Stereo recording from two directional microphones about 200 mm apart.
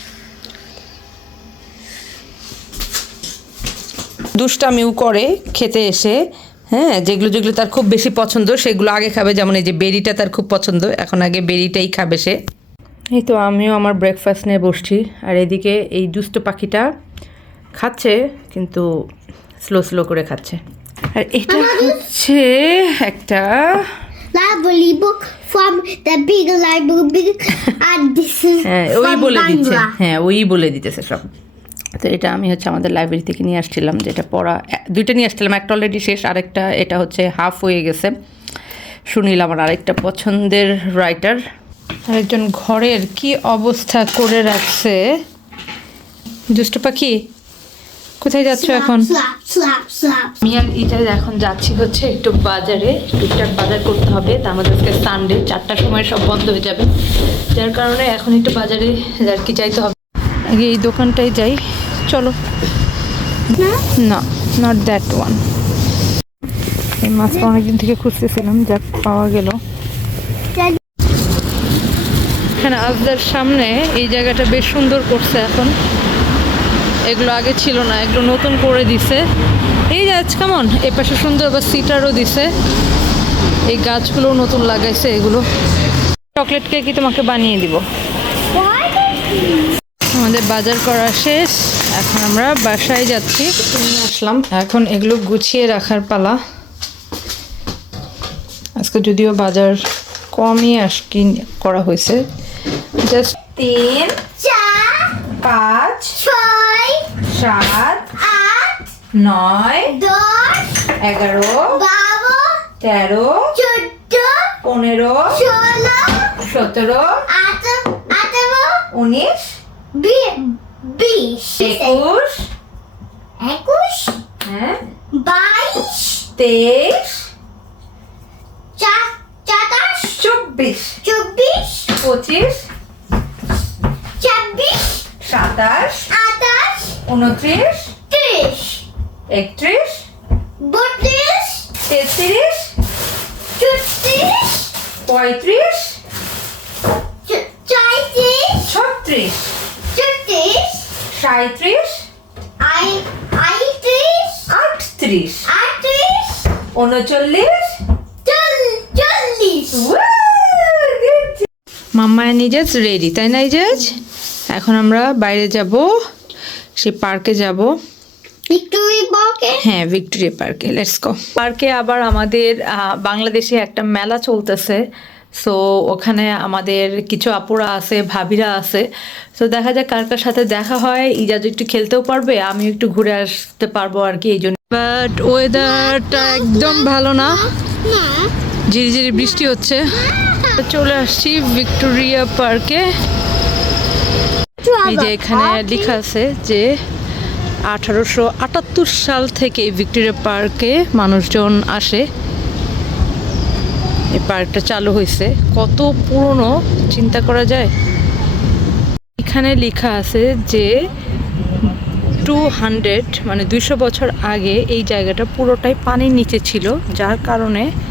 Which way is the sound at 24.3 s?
50° right (ahead or behind).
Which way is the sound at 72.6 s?
5° right (ahead or behind).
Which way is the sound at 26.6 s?
45° right (ahead or behind).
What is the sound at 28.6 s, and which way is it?
Speech, 5° left (ahead or behind).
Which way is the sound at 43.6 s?
Centre (ahead or behind).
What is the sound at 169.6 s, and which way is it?
A woman's voice, 5° right (ahead or behind).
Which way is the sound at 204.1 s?
5° right (ahead or behind).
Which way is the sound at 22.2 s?
Centre (ahead or behind).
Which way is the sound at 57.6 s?
5° right (ahead or behind).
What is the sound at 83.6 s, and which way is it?
Speech, centre (ahead or behind).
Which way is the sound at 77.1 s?
Centre (ahead or behind).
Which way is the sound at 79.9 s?
Centre (ahead or behind).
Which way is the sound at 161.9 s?
5° right (ahead or behind).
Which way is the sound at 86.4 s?
10° right (ahead or behind).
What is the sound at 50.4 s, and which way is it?
A woman's voice, 5° right (ahead or behind).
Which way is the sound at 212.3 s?
5° right (ahead or behind).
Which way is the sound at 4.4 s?
Centre (ahead or behind).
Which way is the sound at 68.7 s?
Centre (ahead or behind).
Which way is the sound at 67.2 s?
5° right (ahead or behind).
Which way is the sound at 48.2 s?
5° right (ahead or behind).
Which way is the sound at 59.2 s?
5° right (ahead or behind).